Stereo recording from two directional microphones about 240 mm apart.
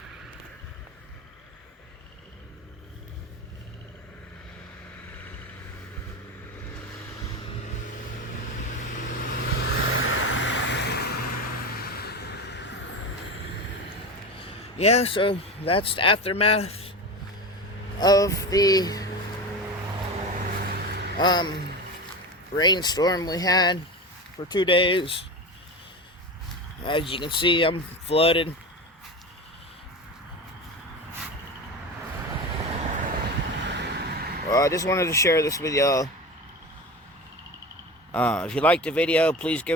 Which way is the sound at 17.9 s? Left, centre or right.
Centre.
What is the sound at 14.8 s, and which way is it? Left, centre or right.
A man's voice, left.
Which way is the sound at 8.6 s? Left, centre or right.
Left.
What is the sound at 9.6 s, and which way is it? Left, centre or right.
Vehicle, left.